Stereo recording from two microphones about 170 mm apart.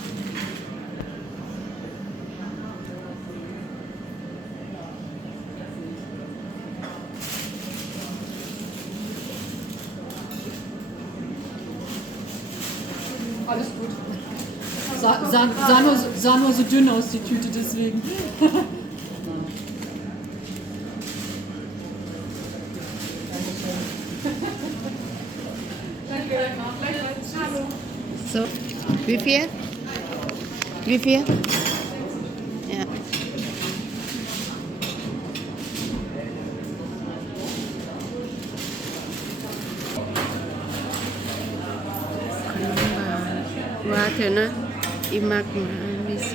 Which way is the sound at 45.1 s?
5° left (ahead or behind).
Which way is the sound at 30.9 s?
5° right (ahead or behind).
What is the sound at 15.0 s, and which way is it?
A woman's voice, 55° left (ahead or behind).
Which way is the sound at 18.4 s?
50° left (ahead or behind).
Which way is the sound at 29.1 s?
Centre (ahead or behind).